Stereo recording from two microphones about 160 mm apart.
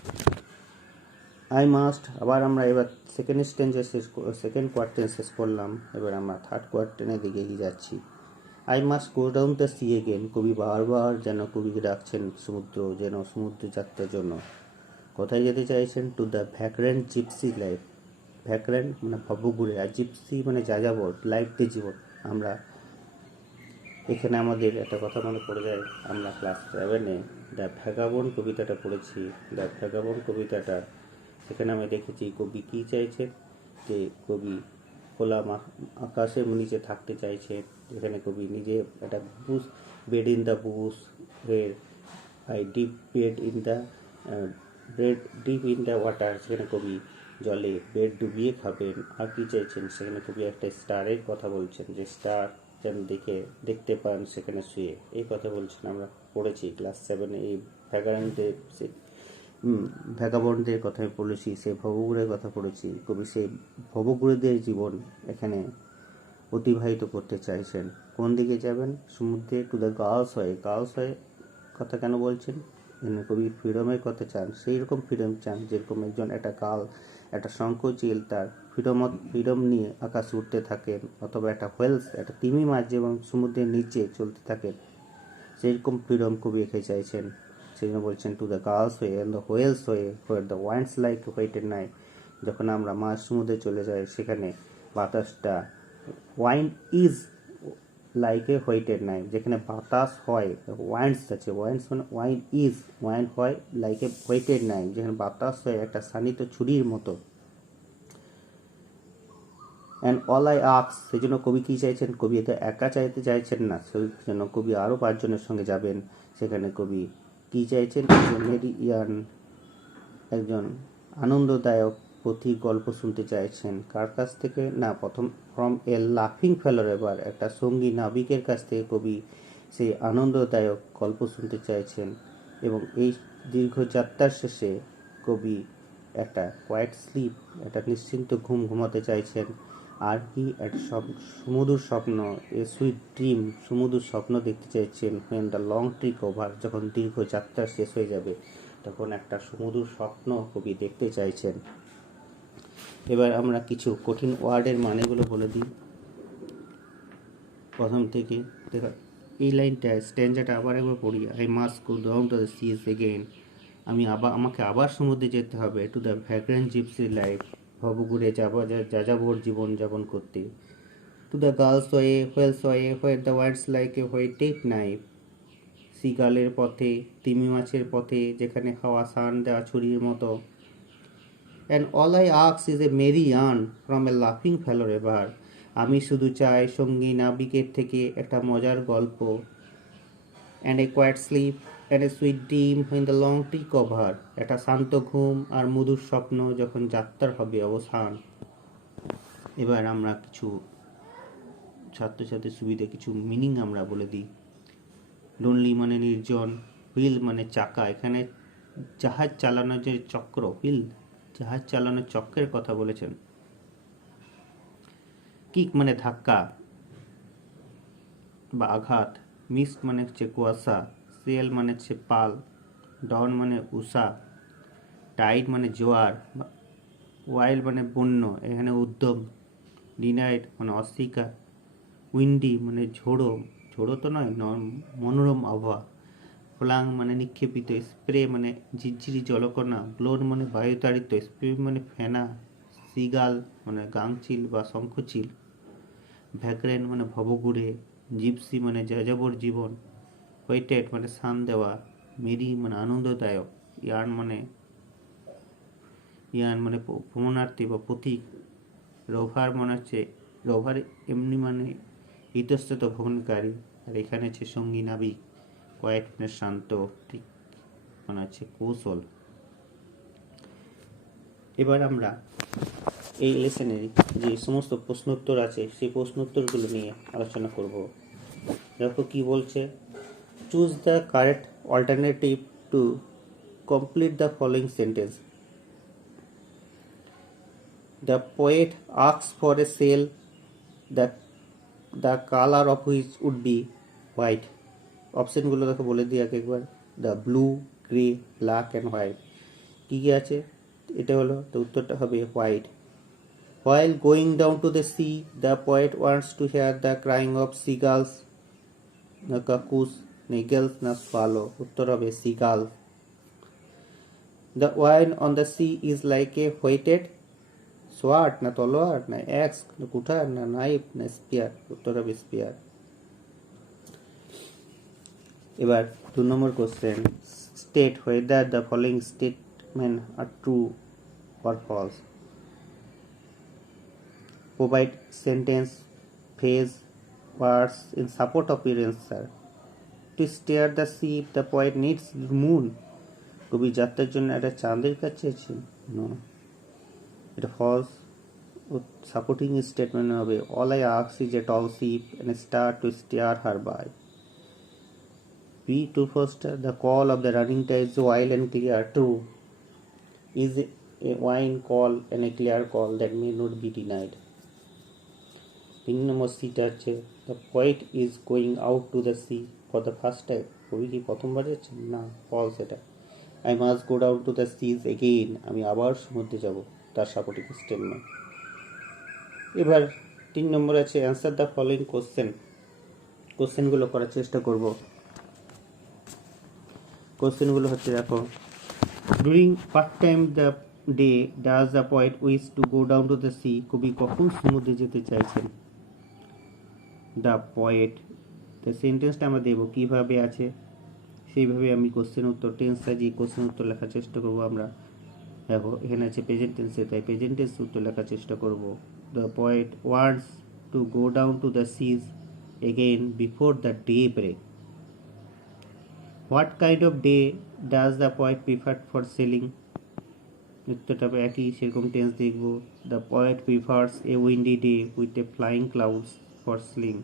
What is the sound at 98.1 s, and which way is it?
Speech, 15° right (ahead or behind).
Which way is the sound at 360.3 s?
30° right (ahead or behind).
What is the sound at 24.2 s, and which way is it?
Speech, 25° right (ahead or behind).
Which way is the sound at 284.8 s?
30° right (ahead or behind).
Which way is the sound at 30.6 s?
35° right (ahead or behind).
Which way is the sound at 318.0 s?
30° right (ahead or behind).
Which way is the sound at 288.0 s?
30° right (ahead or behind).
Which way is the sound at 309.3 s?
30° right (ahead or behind).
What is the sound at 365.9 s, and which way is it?
Speech, 30° right (ahead or behind).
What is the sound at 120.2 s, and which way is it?
Speech, 20° right (ahead or behind).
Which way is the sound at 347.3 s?
20° right (ahead or behind).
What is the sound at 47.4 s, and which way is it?
Speech, 40° right (ahead or behind).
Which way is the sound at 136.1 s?
25° right (ahead or behind).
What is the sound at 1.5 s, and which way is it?
Speech, 20° right (ahead or behind).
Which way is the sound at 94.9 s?
20° right (ahead or behind).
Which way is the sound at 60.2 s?
20° right (ahead or behind).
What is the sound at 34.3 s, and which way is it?
Speech, 30° right (ahead or behind).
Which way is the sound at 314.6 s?
30° right (ahead or behind).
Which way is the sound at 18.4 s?
25° right (ahead or behind).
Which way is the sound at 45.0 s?
35° right (ahead or behind).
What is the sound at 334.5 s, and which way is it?
Speech, 20° right (ahead or behind).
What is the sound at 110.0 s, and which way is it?
Speech, 20° right (ahead or behind).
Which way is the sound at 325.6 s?
25° right (ahead or behind).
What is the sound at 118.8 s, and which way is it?
Speech, 20° right (ahead or behind).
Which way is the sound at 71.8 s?
20° right (ahead or behind).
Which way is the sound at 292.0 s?
35° right (ahead or behind).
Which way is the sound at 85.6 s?
20° right (ahead or behind).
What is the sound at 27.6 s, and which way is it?
Speech, 35° right (ahead or behind).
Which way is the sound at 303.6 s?
30° right (ahead or behind).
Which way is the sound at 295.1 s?
30° right (ahead or behind).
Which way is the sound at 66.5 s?
20° right (ahead or behind).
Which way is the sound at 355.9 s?
20° right (ahead or behind).